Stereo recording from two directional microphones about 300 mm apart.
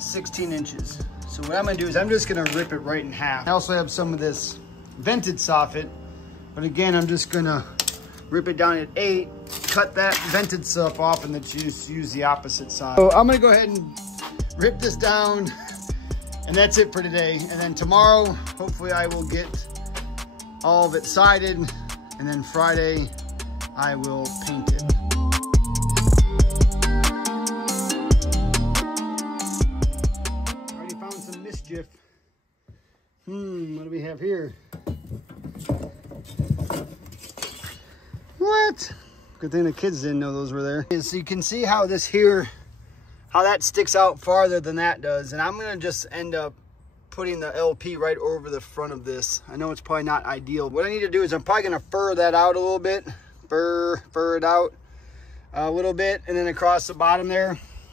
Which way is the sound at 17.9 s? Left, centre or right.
Centre.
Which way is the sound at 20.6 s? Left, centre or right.
Centre.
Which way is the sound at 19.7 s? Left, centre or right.
Centre.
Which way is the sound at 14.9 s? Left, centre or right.
Centre.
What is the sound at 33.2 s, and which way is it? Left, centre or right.
A man's voice, centre.